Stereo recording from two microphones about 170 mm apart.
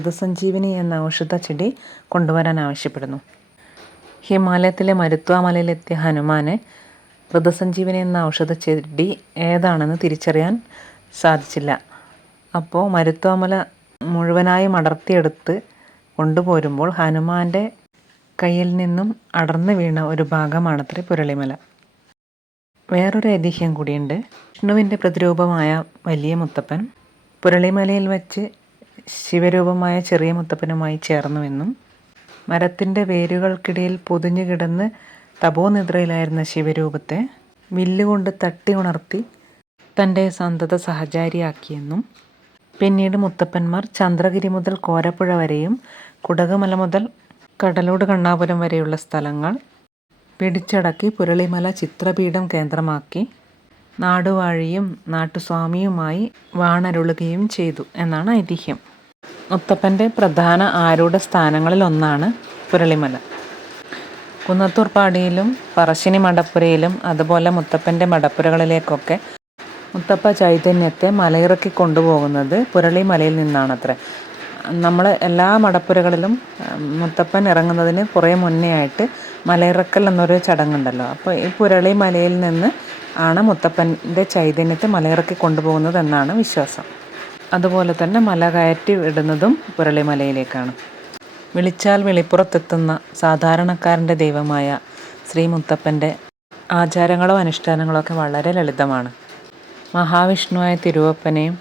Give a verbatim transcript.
മൃതസഞ്ജീവിനി എന്ന ഔഷധ ചെടി കൊണ്ടുവരാൻ ആവശ്യപ്പെടുന്നു. ഹിമാലയത്തിലെ മരുത്വ മലയിലെത്തിയ ഹനുമാന് മൃതസഞ്ജീവിനി എന്ന ഔഷധ ചെടി ഏതാണെന്ന് തിരിച്ചറിയാൻ സാധിച്ചില്ല. അപ്പോൾ മരുത്വമല മുഴുവനായും അടർത്തിയെടുത്ത് കൊണ്ടുപോരുമ്പോൾ ഹനുമാൻ്റെ കയ്യിൽ നിന്നും അടർന്നു വീണ ഒരു ഭാഗമാണത്രേ പുരളിമല. വേറൊരു ഐതിഹ്യം കൂടിയുണ്ട്. വിഷ്ണുവിൻ്റെ പ്രതിരൂപമായ വലിയ മുത്തപ്പൻ പുരളിമലയിൽ വെച്ച് ശിവരൂപമായ ചെറിയ മുത്തപ്പനുമായി ചേർന്നുവെന്നും മരത്തിൻ്റെ വേരുകൾക്കിടയിൽ പൊതിഞ്ഞു കിടന്ന് തപോനിദ്രയിലായിരുന്ന ശിവരൂപത്തെ വില്ലുകൊണ്ട് തട്ടി ഉണർത്തി തൻ്റെ സന്തത സഹചാരിയാക്കിയെന്നും പിന്നീട് മുത്തപ്പന്മാർ ചന്ദ്രഗിരി മുതൽ കോരപ്പുഴ വരെയും കുടകുമല മുതൽ കടലോട് കണ്ണാപുരം വരെയുള്ള സ്ഥലങ്ങൾ പിടിച്ചടക്കി പുരളിമല ചിത്രപീഠം കേന്ദ്രമാക്കി നാടുവാഴിയും നാട്ടുസ്വാമിയുമായി വാണരുളുകയും ചെയ്തു എന്നാണ് ഐതിഹ്യം. മുത്തപ്പൻ്റെ പ്രധാന ആരൂഢ സ്ഥാനങ്ങളിൽ ഒന്നാണ് പുരളിമല. കുന്നത്തൂർപ്പാടിയിലും പറശ്ശിനി മടപ്പുരയിലും അതുപോലെ മുത്തപ്പൻ്റെ മടപ്പുരകളിലേക്കൊക്കെ മുത്തപ്പ ചൈതന്യത്തെ മലയിറക്കി കൊണ്ടുപോകുന്നത് പുരളിമലയിൽ നിന്നാണത്രേ. നമ്മൾ എല്ലാ മടപ്പുരകളിലും മുത്തപ്പൻ ഇറങ്ങുന്നതിന് കുറേ മുന്നേ ആയിട്ട് മലയിറക്കൽ എന്നൊരു ചടങ്ങുണ്ടല്ലോ. അപ്പോൾ ഈ പുരളിമലയിൽ നിന്ന് ആണ് മുത്തപ്പൻ്റെ ചൈതന്യത്തെ മലയിറക്കി കൊണ്ടുപോകുന്നത് എന്നാണ് വിശ്വാസം. അതുപോലെ തന്നെ മല കയറ്റി വിടുന്നതും പുരളിമലയിലേക്കാണ്. വിളിച്ചാൽ വെളിപ്പുറത്തെത്തുന്ന സാധാരണക്കാരൻ്റെ ദൈവമായ ശ്രീ മുത്തപ്പൻ്റെ ആചാരങ്ങളോ അനുഷ്ഠാനങ്ങളോ ഒക്കെ വളരെ ലളിതമാണ്. മഹാവിഷ്ണുവായ തിരുവപ്പനെയും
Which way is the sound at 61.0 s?
10° left (ahead or behind).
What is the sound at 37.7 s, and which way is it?
Speech, 10° left (ahead or behind).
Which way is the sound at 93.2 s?
Centre (ahead or behind).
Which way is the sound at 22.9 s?
10° left (ahead or behind).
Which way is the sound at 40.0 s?
Centre (ahead or behind).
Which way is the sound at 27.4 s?
10° left (ahead or behind).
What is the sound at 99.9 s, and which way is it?
Speech, 10° left (ahead or behind).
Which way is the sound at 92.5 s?
15° left (ahead or behind).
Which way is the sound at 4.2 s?
Centre (ahead or behind).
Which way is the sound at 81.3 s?
15° left (ahead or behind).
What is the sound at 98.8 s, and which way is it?
Speech, centre (ahead or behind).